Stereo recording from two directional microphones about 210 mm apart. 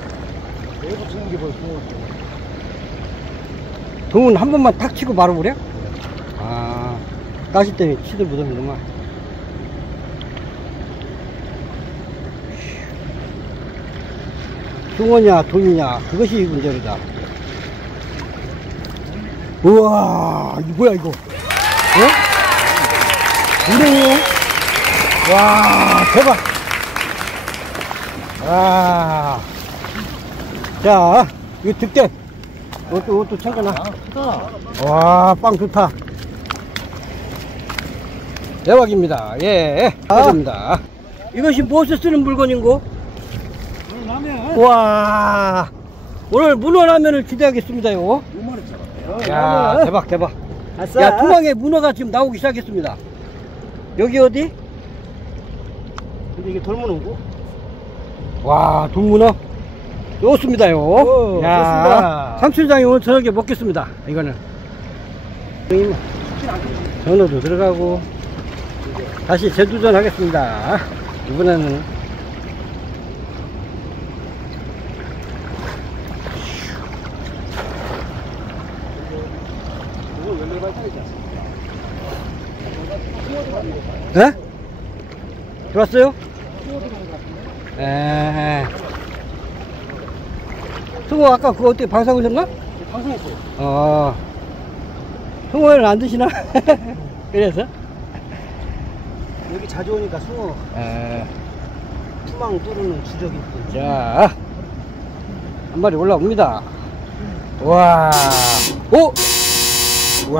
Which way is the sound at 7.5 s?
10° right (ahead or behind).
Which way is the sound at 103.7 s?
5° right (ahead or behind).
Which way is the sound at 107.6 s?
10° right (ahead or behind).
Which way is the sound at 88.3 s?
5° right (ahead or behind).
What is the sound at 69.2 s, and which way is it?
Speech, 5° right (ahead or behind).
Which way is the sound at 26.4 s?
Centre (ahead or behind).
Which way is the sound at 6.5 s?
10° right (ahead or behind).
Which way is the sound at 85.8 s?
5° right (ahead or behind).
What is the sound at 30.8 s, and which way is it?
Speech, 15° right (ahead or behind).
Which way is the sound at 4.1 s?
10° right (ahead or behind).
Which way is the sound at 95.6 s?
Centre (ahead or behind).